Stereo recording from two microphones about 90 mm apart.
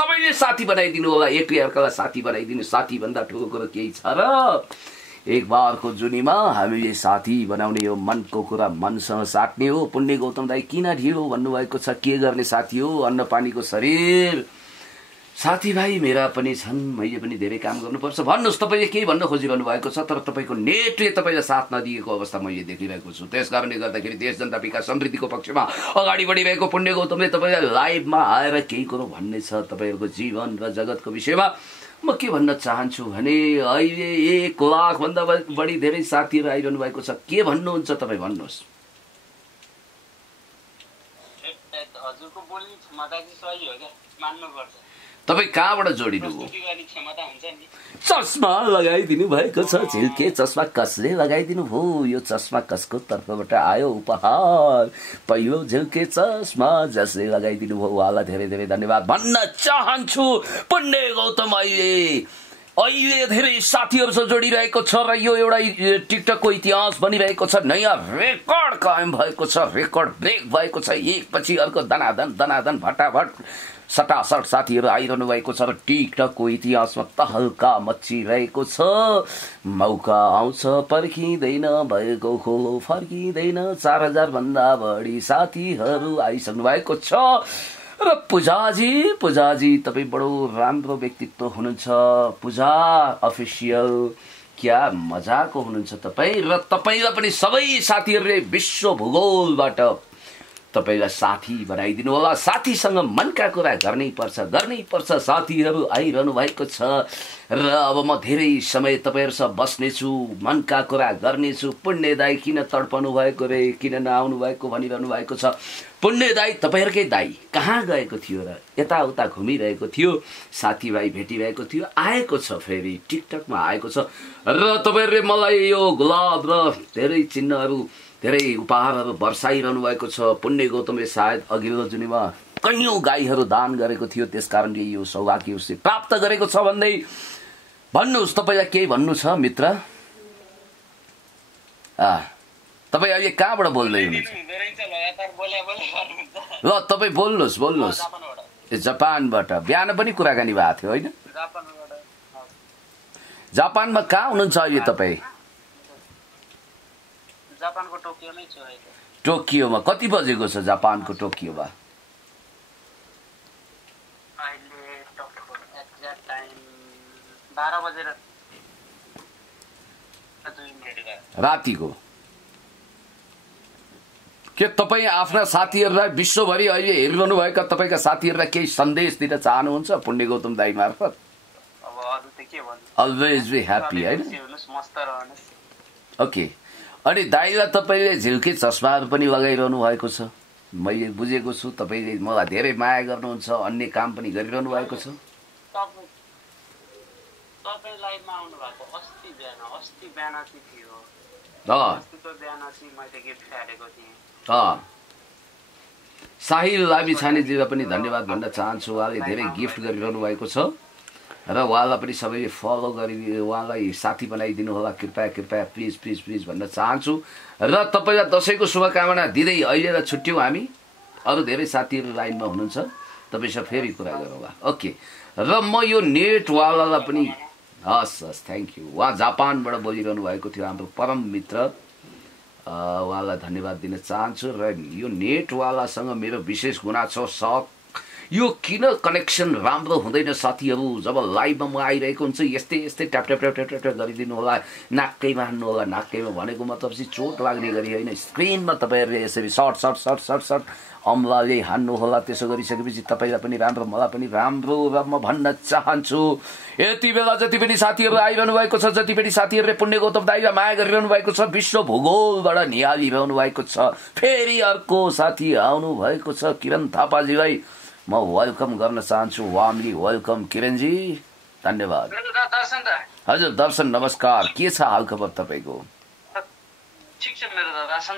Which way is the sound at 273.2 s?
25° right (ahead or behind).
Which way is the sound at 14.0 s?
Centre (ahead or behind).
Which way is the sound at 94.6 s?
Centre (ahead or behind).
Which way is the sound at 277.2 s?
Centre (ahead or behind).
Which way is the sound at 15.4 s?
10° right (ahead or behind).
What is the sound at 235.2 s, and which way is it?
Speech, 10° right (ahead or behind).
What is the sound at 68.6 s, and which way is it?
Speech, 35° right (ahead or behind).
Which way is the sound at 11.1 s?
20° right (ahead or behind).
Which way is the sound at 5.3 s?
15° right (ahead or behind).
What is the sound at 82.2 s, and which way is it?
Speech, 15° right (ahead or behind).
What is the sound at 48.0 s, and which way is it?
Speech, 25° right (ahead or behind).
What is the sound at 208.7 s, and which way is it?
Speech, centre (ahead or behind).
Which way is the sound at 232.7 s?
5° right (ahead or behind).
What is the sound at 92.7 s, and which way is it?
Speech, 15° right (ahead or behind).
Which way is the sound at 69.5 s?
25° right (ahead or behind).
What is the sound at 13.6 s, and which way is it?
Speech, 20° right (ahead or behind).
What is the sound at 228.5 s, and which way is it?
Speech, 5° right (ahead or behind).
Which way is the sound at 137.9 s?
25° right (ahead or behind).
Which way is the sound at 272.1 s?
5° left (ahead or behind).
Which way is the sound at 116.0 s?
5° right (ahead or behind).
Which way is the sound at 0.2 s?
Centre (ahead or behind).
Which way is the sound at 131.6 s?
15° right (ahead or behind).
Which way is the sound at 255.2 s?
25° right (ahead or behind).